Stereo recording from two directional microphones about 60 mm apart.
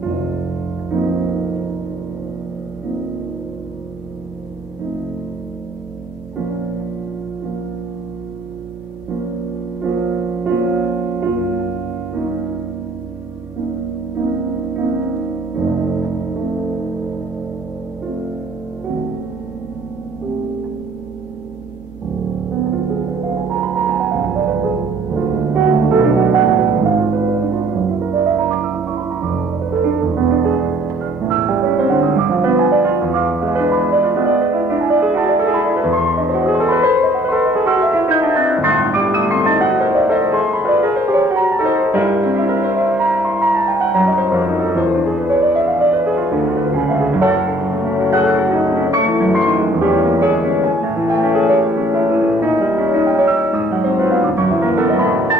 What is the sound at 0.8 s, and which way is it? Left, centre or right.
Music, right.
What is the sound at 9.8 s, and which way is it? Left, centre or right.
Music, right.